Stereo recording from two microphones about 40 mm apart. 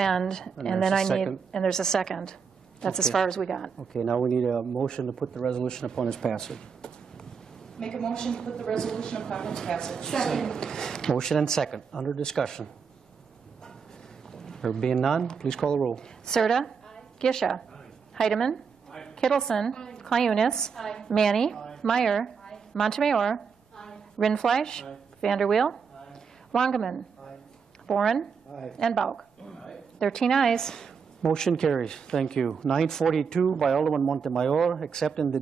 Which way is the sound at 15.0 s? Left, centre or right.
Centre.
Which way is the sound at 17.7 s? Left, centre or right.
Centre.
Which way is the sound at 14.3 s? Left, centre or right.
Centre.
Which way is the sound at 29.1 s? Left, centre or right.
Centre.